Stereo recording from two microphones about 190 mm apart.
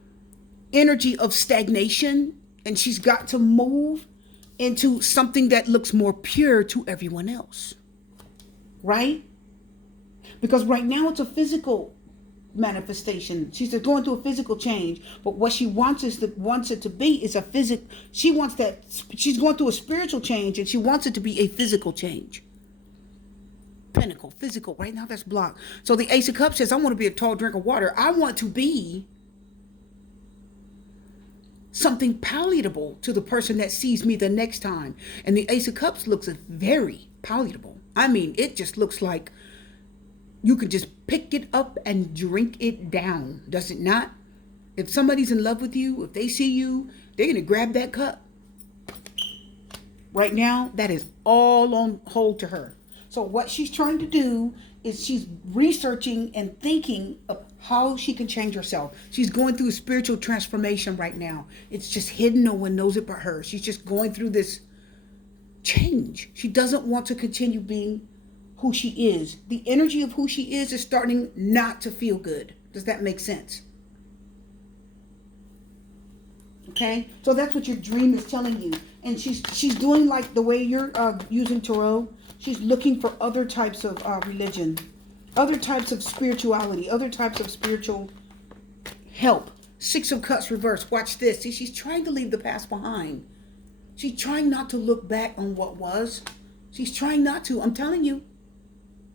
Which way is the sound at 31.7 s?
50° left (ahead or behind).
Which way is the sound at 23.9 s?
60° left (ahead or behind).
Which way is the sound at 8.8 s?
45° left (ahead or behind).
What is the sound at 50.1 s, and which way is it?
A woman's voice, 40° left (ahead or behind).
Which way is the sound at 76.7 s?
40° left (ahead or behind).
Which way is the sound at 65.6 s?
50° left (ahead or behind).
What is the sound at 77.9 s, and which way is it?
A woman's voice, 25° left (ahead or behind).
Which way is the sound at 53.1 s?
40° left (ahead or behind).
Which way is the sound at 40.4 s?
55° left (ahead or behind).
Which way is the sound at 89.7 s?
50° left (ahead or behind).